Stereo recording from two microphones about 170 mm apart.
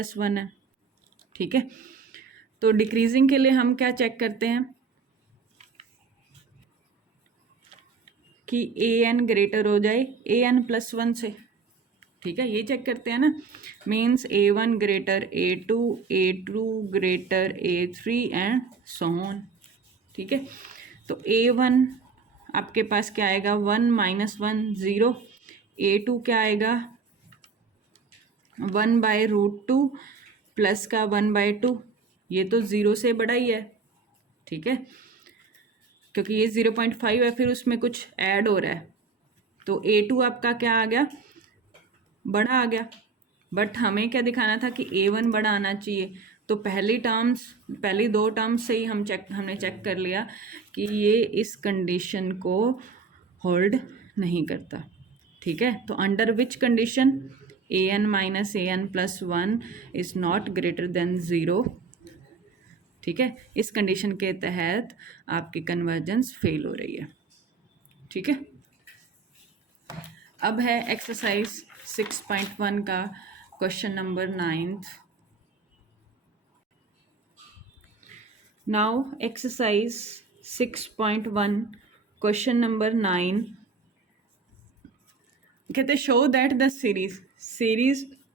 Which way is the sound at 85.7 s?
60° right (ahead or behind).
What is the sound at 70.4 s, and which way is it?
Speech, 65° right (ahead or behind).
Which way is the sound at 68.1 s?
60° right (ahead or behind).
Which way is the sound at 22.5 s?
55° right (ahead or behind).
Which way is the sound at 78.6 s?
40° right (ahead or behind).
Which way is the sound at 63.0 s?
60° right (ahead or behind).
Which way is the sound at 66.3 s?
60° right (ahead or behind).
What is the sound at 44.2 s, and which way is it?
Speech, 60° right (ahead or behind).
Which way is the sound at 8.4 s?
50° right (ahead or behind).